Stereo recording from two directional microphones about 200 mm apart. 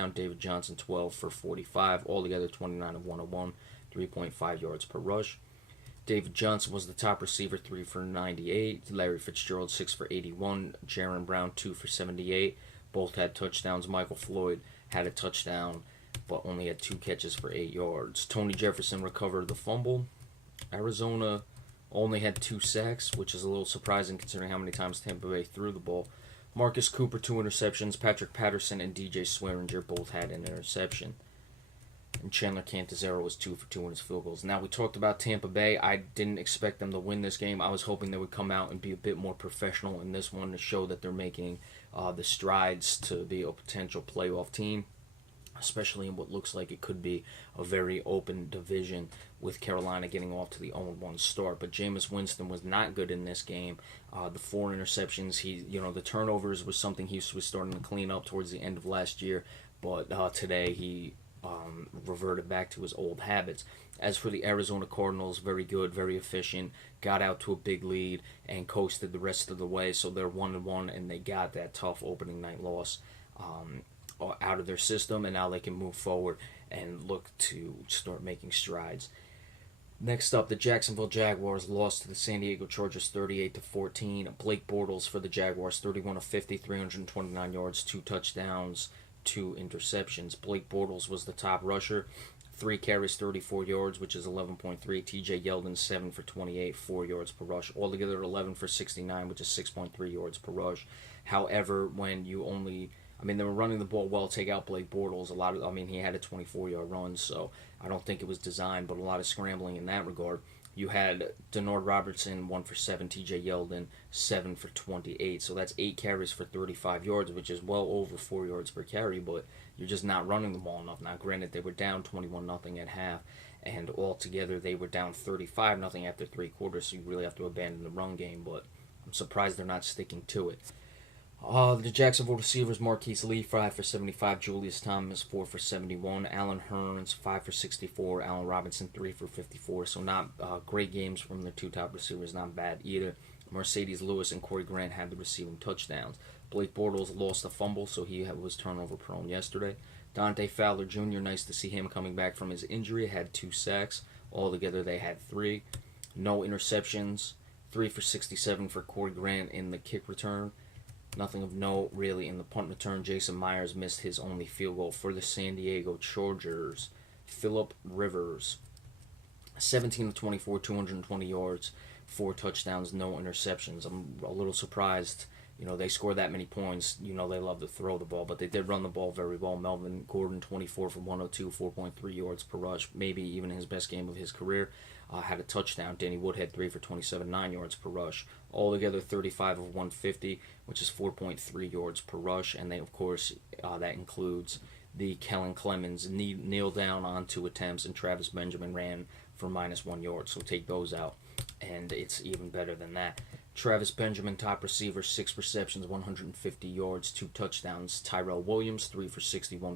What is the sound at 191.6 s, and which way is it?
Speech, 30° right (ahead or behind).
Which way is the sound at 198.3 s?
20° right (ahead or behind).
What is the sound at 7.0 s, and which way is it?
Speech, 20° right (ahead or behind).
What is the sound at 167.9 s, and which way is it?
Speech, 30° right (ahead or behind).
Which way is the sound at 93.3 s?
20° right (ahead or behind).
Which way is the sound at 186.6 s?
20° right (ahead or behind).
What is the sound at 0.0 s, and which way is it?
Speech, 20° right (ahead or behind).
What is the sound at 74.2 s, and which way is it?
Speech, 15° right (ahead or behind).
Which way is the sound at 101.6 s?
35° right (ahead or behind).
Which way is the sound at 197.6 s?
40° right (ahead or behind).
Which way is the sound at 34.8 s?
20° right (ahead or behind).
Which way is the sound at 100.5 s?
35° right (ahead or behind).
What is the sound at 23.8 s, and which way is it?
Speech, 20° right (ahead or behind).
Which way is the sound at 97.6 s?
15° right (ahead or behind).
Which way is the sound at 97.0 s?
30° right (ahead or behind).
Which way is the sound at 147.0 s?
20° right (ahead or behind).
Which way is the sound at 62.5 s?
20° right (ahead or behind).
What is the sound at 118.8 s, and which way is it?
Speech, 30° right (ahead or behind).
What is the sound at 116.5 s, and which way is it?
Speech, 20° right (ahead or behind).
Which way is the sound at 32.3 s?
15° right (ahead or behind).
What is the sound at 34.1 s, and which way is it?
Speech, 40° right (ahead or behind).